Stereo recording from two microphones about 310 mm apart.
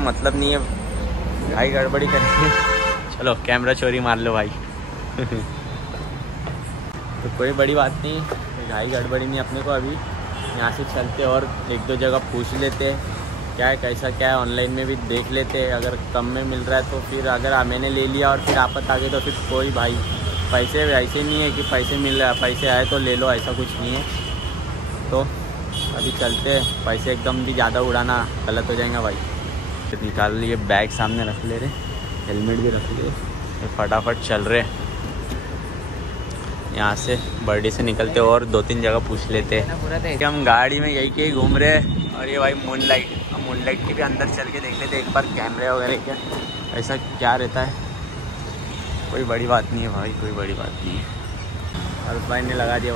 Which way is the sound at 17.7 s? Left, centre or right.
Centre.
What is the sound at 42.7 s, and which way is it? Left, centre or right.
Speech, right.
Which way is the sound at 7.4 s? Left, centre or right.
Centre.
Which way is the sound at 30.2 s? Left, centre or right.
Centre.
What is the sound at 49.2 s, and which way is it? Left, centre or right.
Speech, centre.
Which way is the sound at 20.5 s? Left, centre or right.
Centre.